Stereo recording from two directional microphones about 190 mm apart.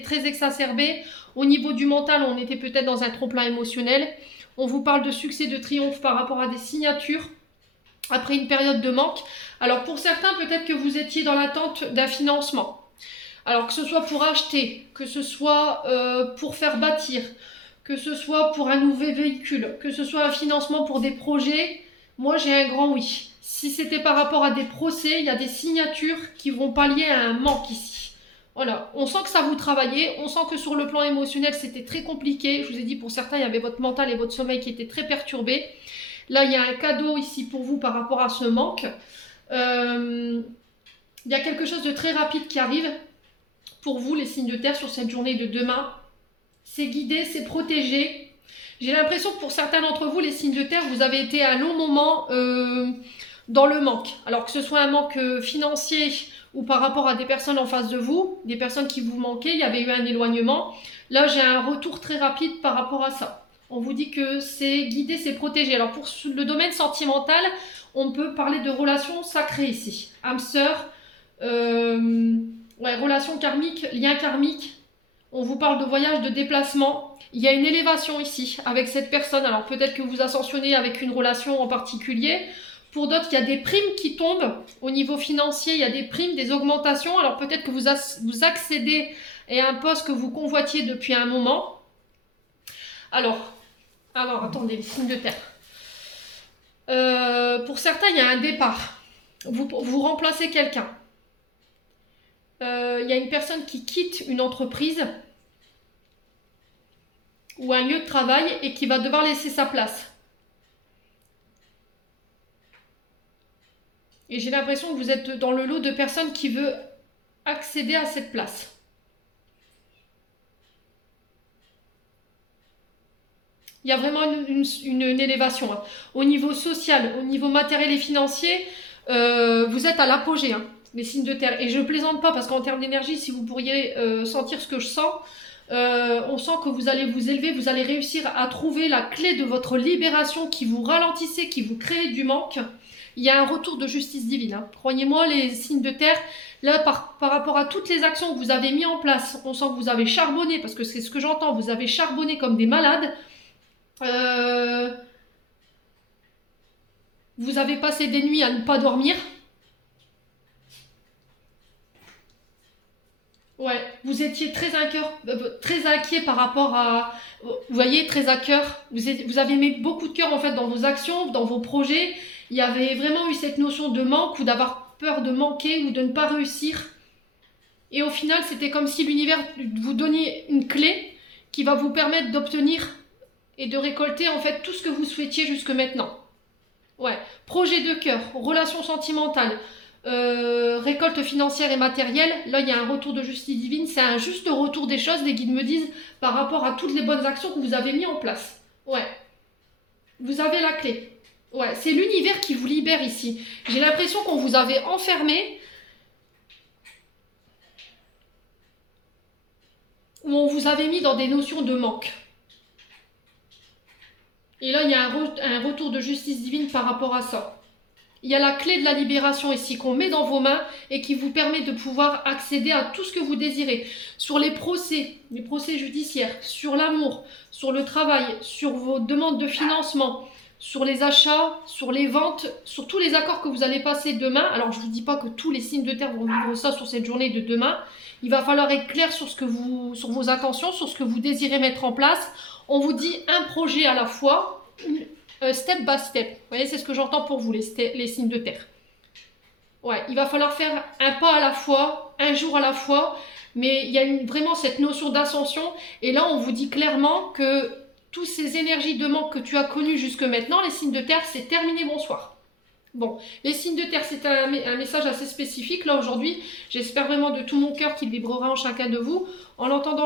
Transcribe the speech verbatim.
très exacerbé. Au niveau du mental, on était peut-être dans un tremplin émotionnel. On vous parle de succès, de triomphe par rapport à des signatures après une période de manque. Alors pour certains, peut-être que vous étiez dans l'attente d'un financement. Alors que ce soit pour acheter, que ce soit euh, pour faire bâtir, que ce soit pour un nouveau véhicule, que ce soit un financement pour des projets, moi j'ai un grand oui. Si c'était par rapport à des procès, il y a des signatures qui vont pallier à un manque ici. Voilà, on sent que ça vous travaillait, on sent que sur le plan émotionnel c'était très compliqué. Je vous ai dit, pour certains il y avait votre mental et votre sommeil qui étaient très perturbés. Là il y a un cadeau ici pour vous par rapport à ce manque. Euh, il y a quelque chose de très rapide qui arrive pour vous les signes de terre sur cette journée de demain. C'est guidé, c'est protégé. J'ai l'impression que pour certains d'entre vous, les signes de terre, vous avez été à un long moment euh, dans le manque. Alors que ce soit un manque financier ou par rapport à des personnes en face de vous, des personnes qui vous manquaient, il y avait eu un éloignement. Là, j'ai un retour très rapide par rapport à ça. On vous dit que c'est guidé, c'est protégé. Alors pour le domaine sentimental, on peut parler de relations sacrées ici. Âme sœur, euh, ouais, relations karmiques, liens karmiques. On vous parle de voyage, de déplacement. Il y a une élévation ici avec cette personne. Alors peut-être que vous ascensionnez avec une relation en particulier. Pour d'autres, il y a des primes qui tombent au niveau financier. Il y a des primes, des augmentations. Alors peut-être que vous, vous accédez à un poste que vous convoitiez depuis un moment. Alors, alors attendez, les signes de terre. Euh, pour certains, il y a un départ. Vous, vous remplacez quelqu'un. Euh, il y a une personne qui quitte une entreprise ou un lieu de travail et qui va devoir laisser sa place. Et j'ai l'impression que vous êtes dans le lot de personnes qui veulent accéder à cette place. Il y a vraiment une, une, une, une élévation. Hein. Au niveau social, au niveau matériel et financier, euh, vous êtes à l'apogée, hein, les signes de terre. Et je ne plaisante pas parce qu'en termes d'énergie, si vous pourriez euh, sentir ce que je sens, euh, on sent que vous allez vous élever, vous allez réussir à trouver la clé de votre libération qui vous ralentissait, qui vous créait du manque. Il y a un retour de justice divine. Hein. Croyez-moi, les signes de terre, là, par, par rapport à toutes les actions que vous avez mises en place, on sent que vous avez charbonné, parce que c'est ce que j'entends, vous avez charbonné comme des malades. Euh, vous avez passé des nuits à ne pas dormir. Ouais, vous étiez très inquiet, très inquiet par rapport à... Vous voyez, très à cœur. Vous, êtes, vous avez mis beaucoup de cœur en fait dans vos actions, dans vos projets. Il y avait vraiment eu cette notion de manque ou d'avoir peur de manquer ou de ne pas réussir. Et au final, c'était comme si l'univers vous donnait une clé qui va vous permettre d'obtenir et de récolter en fait tout ce que vous souhaitiez jusque maintenant. Ouais, projet de cœur, relation sentimentale, euh, récolte financière et matérielle. Là, il y a un retour de justice divine. C'est un juste retour des choses, les guides me disent, par rapport à toutes les bonnes actions que vous avez mises en place. Ouais, vous avez la clé. Ouais, c'est l'univers qui vous libère ici. J'ai l'impression qu'on vous avait enfermé, ou on vous avait mis dans des notions de manque. Et là, il y a un, re un retour de justice divine par rapport à ça. Il y a la clé de la libération ici qu'on met dans vos mains et qui vous permet de pouvoir accéder à tout ce que vous désirez. Sur les procès, les procès judiciaires, sur l'amour, sur le travail, sur vos demandes de financement, sur les achats, sur les ventes, sur tous les accords que vous allez passer demain. Alors, je ne vous dis pas que tous les signes de terre vont vivre ça sur cette journée de demain. Il va falloir être clair sur, ce que vous, sur vos intentions, sur ce que vous désirez mettre en place. On vous dit un projet à la fois, euh, step by step. Vous voyez, c'est ce que j'entends pour vous, les, les signes de terre. Ouais, il va falloir faire un pas à la fois, un jour à la fois. Mais il y a une, vraiment cette notion d'ascension. Et là, on vous dit clairement que toutes ces énergies de manque que tu as connues jusque maintenant, les signes de terre, c'est terminé, bonsoir. Bon, les signes de terre, c'est un, un message assez spécifique. Là, aujourd'hui, j'espère vraiment de tout mon cœur qu'il vibrera en chacun de vous. En l'entendant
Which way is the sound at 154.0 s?
30° left (ahead or behind).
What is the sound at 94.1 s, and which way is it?
Speech, 30° left (ahead or behind).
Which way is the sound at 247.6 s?
30° left (ahead or behind).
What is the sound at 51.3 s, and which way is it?
Female singing, 25° left (ahead or behind).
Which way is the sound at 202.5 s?
30° left (ahead or behind).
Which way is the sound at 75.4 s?
30° left (ahead or behind).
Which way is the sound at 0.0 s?
35° left (ahead or behind).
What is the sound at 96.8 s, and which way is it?
Speech, 35° left (ahead or behind).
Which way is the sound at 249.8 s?
30° left (ahead or behind).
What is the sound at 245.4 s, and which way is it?
Speech, 30° left (ahead or behind).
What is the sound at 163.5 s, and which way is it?
A woman's voice, 35° left (ahead or behind).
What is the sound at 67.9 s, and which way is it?
A woman's voice, 35° left (ahead or behind).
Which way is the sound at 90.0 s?
35° left (ahead or behind).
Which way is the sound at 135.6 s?
35° left (ahead or behind).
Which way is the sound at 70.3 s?
35° left (ahead or behind).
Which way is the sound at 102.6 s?
35° left (ahead or behind).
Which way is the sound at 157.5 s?
30° left (ahead or behind).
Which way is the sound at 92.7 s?
30° left (ahead or behind).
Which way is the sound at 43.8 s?
35° left (ahead or behind).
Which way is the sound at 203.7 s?
25° left (ahead or behind).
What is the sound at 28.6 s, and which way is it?
A woman's voice, 35° left (ahead or behind).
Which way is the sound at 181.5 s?
30° left (ahead or behind).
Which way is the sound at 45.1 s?
35° left (ahead or behind).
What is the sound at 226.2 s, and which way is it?
A woman's voice, 30° left (ahead or behind).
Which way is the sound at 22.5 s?
35° left (ahead or behind).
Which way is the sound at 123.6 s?
35° left (ahead or behind).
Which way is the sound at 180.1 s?
25° left (ahead or behind).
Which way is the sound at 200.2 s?
30° left (ahead or behind).